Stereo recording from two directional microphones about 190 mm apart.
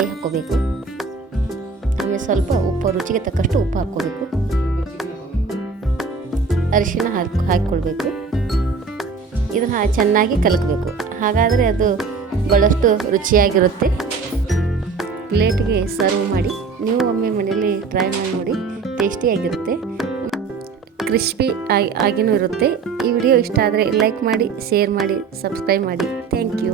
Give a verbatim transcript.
ಹಾಕ್ಕೋಬೇಕು. ಆಮೇಲೆ ಸ್ವಲ್ಪ ಉಪ್ಪು, ರುಚಿಗೆ ತಕ್ಕಷ್ಟು ಉಪ್ಪು ಹಾಕ್ಕೋಬೇಕು. ಅರಿಶಿನ ಹಾಕಿ ಹಾಕಿಕೊಳ್ಬೇಕು. ಇದನ್ನು ಚೆನ್ನಾಗಿ ಕಲಕಬೇಕು. ಹಾಗಾದರೆ ಅದು ಭಾಳಷ್ಟು ರುಚಿಯಾಗಿರುತ್ತೆ. ಪ್ಲೇಟ್ಗೆ ಸರ್ವ್ ಮಾಡಿ ನೀವು ಒಮ್ಮೆ ಮನೆಯಲ್ಲಿ ಟ್ರೈ ಮಾಡಿ ನೋಡಿ, ಟೇಸ್ಟಿಯಾಗಿರುತ್ತೆ, ಕ್ರಿಸ್ಪಿ ಆಗಿ ಆಗಿನೂ ಇರುತ್ತೆ. ಈ ವಿಡಿಯೋ ಇಷ್ಟ ಆದರೆ ಲೈಕ್ ಮಾಡಿ, ಶೇರ್ ಮಾಡಿ, ಸಬ್ಸ್ಕ್ರೈಬ್ ಮಾಡಿ. Thank you.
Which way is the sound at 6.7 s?
45° right (ahead or behind).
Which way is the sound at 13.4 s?
50° right (ahead or behind).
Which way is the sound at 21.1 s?
55° right (ahead or behind).